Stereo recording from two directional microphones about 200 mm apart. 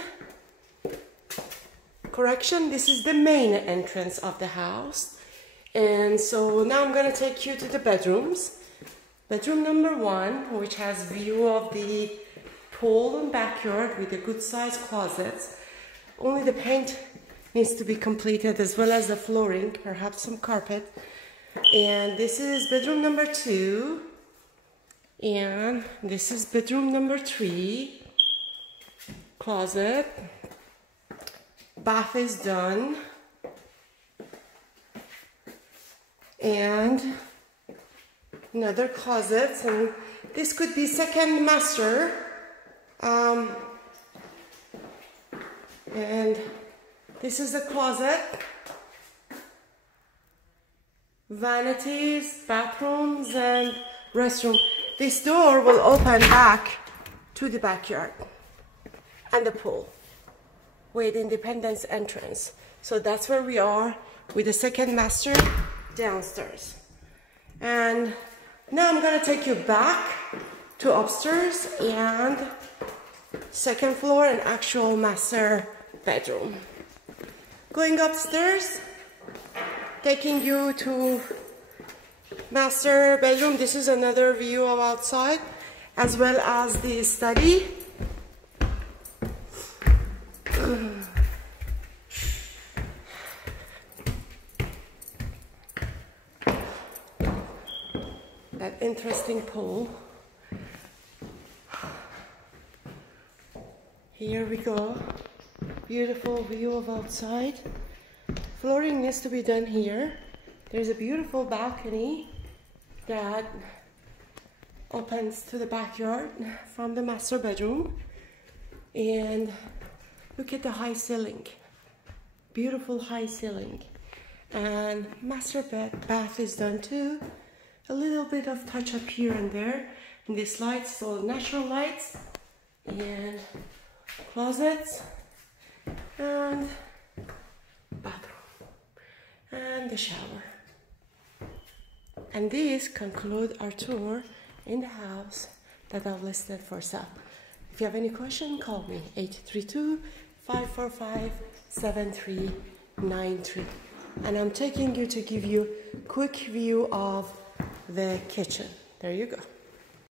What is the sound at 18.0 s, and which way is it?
Speech, 35° right (ahead or behind).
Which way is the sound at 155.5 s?
40° right (ahead or behind).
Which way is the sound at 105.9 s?
20° right (ahead or behind).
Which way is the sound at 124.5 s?
25° right (ahead or behind).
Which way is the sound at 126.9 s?
30° right (ahead or behind).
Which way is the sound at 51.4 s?
10° right (ahead or behind).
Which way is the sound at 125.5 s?
40° right (ahead or behind).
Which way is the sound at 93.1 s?
Centre (ahead or behind).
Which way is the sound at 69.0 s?
10° right (ahead or behind).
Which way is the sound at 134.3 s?
15° right (ahead or behind).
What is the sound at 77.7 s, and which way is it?
A woman's voice, 15° right (ahead or behind).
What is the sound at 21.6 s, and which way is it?
A woman's voice, 15° right (ahead or behind).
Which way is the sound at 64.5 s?
65° right (ahead or behind).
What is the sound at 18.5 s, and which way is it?
Speech, 50° right (ahead or behind).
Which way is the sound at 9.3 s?
15° right (ahead or behind).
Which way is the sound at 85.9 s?
10° right (ahead or behind).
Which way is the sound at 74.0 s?
15° right (ahead or behind).